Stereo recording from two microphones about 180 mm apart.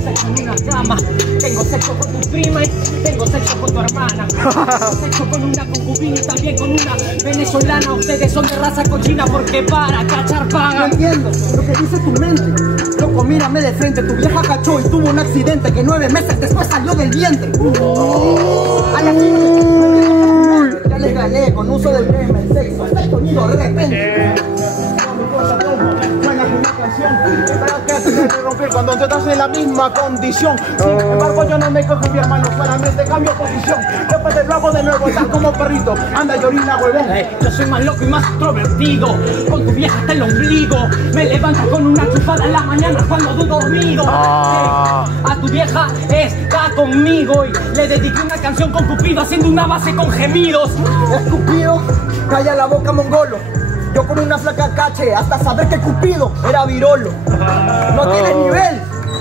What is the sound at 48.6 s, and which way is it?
Music, 10° right (ahead or behind).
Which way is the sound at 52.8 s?
10° right (ahead or behind).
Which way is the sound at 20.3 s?
15° left (ahead or behind).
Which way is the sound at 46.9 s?
Centre (ahead or behind).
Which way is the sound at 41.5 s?
65° right (ahead or behind).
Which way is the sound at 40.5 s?
50° right (ahead or behind).